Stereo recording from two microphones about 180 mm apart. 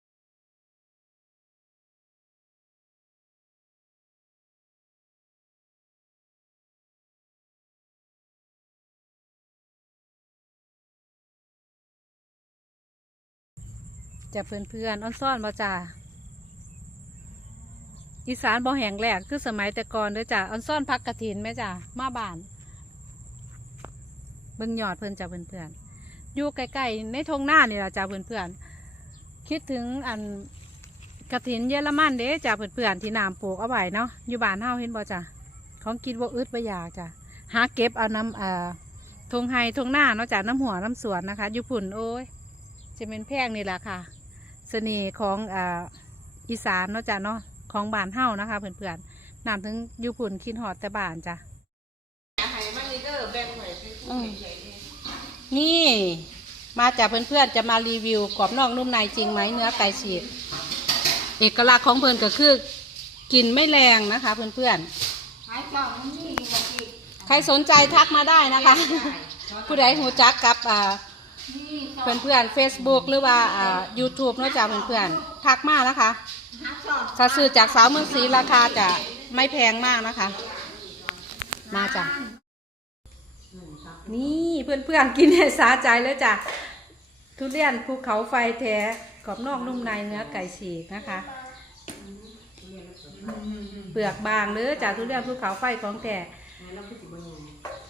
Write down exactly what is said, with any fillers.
จะเพื่อนเพื่อนอ้อนซ่อนมาจ่าอีสานบ่แห่งแรกคือสมัยแต่ก่อนเด้อจ้าอ้อนซ่อนพักกระถินแม่จ้ามาบ้านเบิ่งยอดเพื่อนจ้าเพื่อนเพื่อนอยู่ใกล้ๆในทงหน้านี่แหละจ้าเพื่อนเพื่อนคิดถึงอันกระถินเยอรมันเด้จ้าเพื่อนเพื่อนที่น้ำปลูกเอาไว้เนาะอยู่บ้านเฮาเห็นบ่จ้าของกินบ่อึดบ่อยากจ้าหาเก็บเอาน้ำอ่าทงไฮทงหน้าเนาะจ้าน้ำหัวน้ำสวนนะคะอยู่พุ่นโอ้ยจะเป็นแพงนี่แหละค่ะเสน่ห์ของอ่าอีสานเนาะจ้ะเนาะของบ้านเฮานะคะเพื่อนๆน้ำถึงอยู่พุ่นคิดหอดแต่บ้านจ้ะนี่มาจากเพื่อนๆจะมารีวิวกรอบนอกนุ่มในจริงไหมเนื้อไก่ฉีกเอกลักษณ์ของเพื่อนก็คือกลิ่นไม่แรงนะคะเพื่อนๆใครสนใจทักมาได้นะคะผู้ใดหูจักกับอ่าเพื่อนเพื่อนเฟซบุ๊กหรือว่าอ่ายูทูบนอกจากเพื่อนเพื่อนทักมานะคะถ้าซื้อจากสาวเมืองศรีราคาจะไม่แพงมากนะคะมาจ้ะนี่เพื่อนเพื่อนกินให้สาใจเลยจ้ะทุเรียนภูเขาไฟแท้กรอบนอกนุ่มในเนื้อไก่ฉีกนะคะเปลือกบางเลยจ้ะทุเรียนภูเขาไฟของแท้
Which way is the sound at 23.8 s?
15° right (ahead or behind).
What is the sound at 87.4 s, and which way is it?
A woman's voice, 5° right (ahead or behind).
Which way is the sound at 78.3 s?
20° left (ahead or behind).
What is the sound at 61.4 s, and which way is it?
A woman's voice, 25° left (ahead or behind).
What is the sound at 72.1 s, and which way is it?
A woman's voice, 20° left (ahead or behind).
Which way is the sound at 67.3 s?
25° left (ahead or behind).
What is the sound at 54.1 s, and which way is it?
Speech, 10° left (ahead or behind).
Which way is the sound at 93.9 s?
Centre (ahead or behind).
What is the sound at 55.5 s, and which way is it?
Speech, 10° left (ahead or behind).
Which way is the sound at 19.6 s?
10° right (ahead or behind).